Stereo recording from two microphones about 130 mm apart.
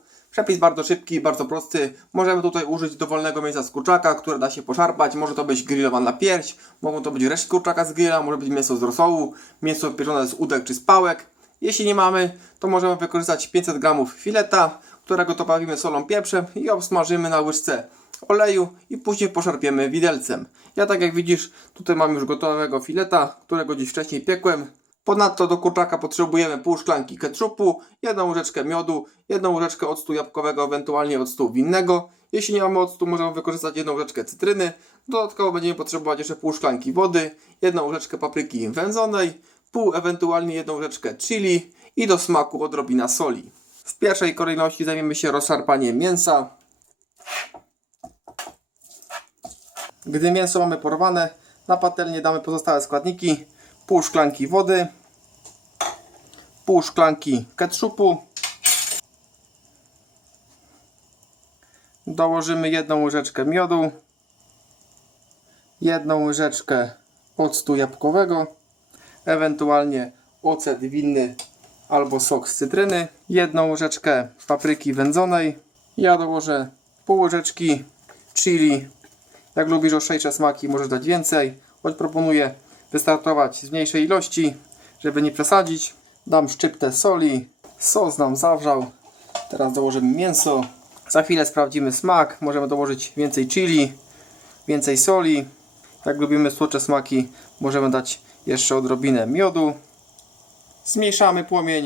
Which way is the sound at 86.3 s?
40° left (ahead or behind).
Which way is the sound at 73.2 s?
15° left (ahead or behind).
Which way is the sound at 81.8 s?
25° left (ahead or behind).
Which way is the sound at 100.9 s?
70° left (ahead or behind).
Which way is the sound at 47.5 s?
10° right (ahead or behind).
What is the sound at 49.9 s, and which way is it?
Speech, 40° right (ahead or behind).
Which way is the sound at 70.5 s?
80° right.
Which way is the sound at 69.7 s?
20° right (ahead or behind).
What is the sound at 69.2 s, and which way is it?
Speech, 5° left (ahead or behind).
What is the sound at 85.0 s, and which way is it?
Speech, 15° right (ahead or behind).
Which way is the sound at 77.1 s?
25° right (ahead or behind).